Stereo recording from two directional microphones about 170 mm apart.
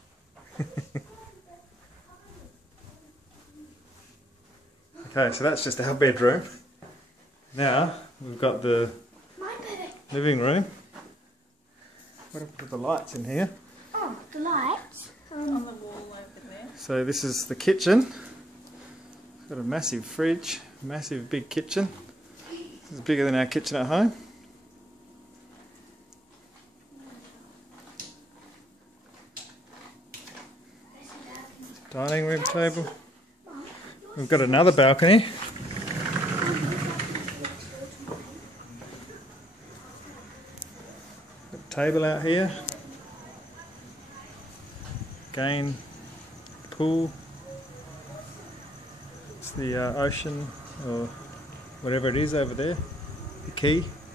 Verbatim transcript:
Okay, so that's just our bedroom. Now we've got the living room. What happened to the lights in here? Oh, the lights um, on the wall over there. So this is the kitchen. It's got a massive fridge, massive big kitchen. This is bigger than our kitchen at home. Dining room table. We've got another balcony. Got a table out here. Again, pool. It's the uh, ocean or whatever it is over there. The quay.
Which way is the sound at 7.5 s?
30° left (ahead or behind).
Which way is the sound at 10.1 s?
35° left (ahead or behind).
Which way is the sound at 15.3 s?
30° left (ahead or behind).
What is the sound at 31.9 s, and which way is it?
Speech, 15° left (ahead or behind).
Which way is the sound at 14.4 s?
45° right (ahead or behind).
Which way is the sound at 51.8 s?
35° left (ahead or behind).